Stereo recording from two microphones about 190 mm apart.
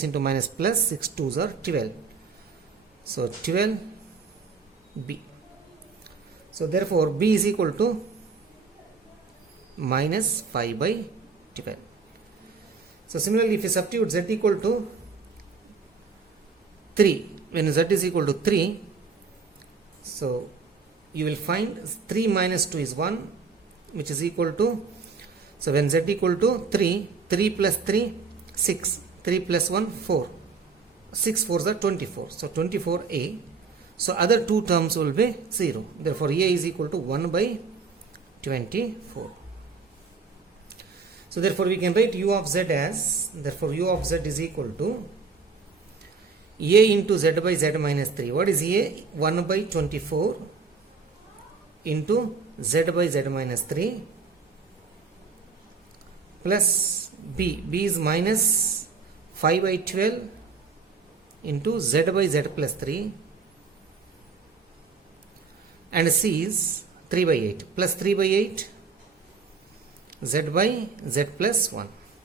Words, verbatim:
into minus plus, six twos are twelve. So twelve B. So therefore B is equal to minus five by twelve. So similarly, if you substitute Z equal to three, when Z is equal to three, so you will find three minus two is one, which is equal to, so when Z equal to three, three plus three, six, three plus one, four, six fours are twenty-four, so twenty-four A. So other two terms will be zero, therefore A is equal to one by twenty-four. So therefore we can write U of Z as, therefore U of Z is equal to A into Z by Z minus three. What is A? one by twenty-four into Z by Z minus three plus B. B is minus five by twelve into Z by Z plus three, and C is three by eight plus three by eight Z by Z plus one.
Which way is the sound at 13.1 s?
55° right (ahead or behind).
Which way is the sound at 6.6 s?
55° right (ahead or behind).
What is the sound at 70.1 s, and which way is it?
A woman's voice, 50° right (ahead or behind).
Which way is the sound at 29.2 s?
55° right (ahead or behind).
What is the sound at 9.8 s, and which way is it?
Speech, 55° right (ahead or behind).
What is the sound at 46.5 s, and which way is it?
Speech, 55° right (ahead or behind).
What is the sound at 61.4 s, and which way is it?
A woman's voice, 55° right (ahead or behind).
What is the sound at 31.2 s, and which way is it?
A man's voice, 55° right (ahead or behind).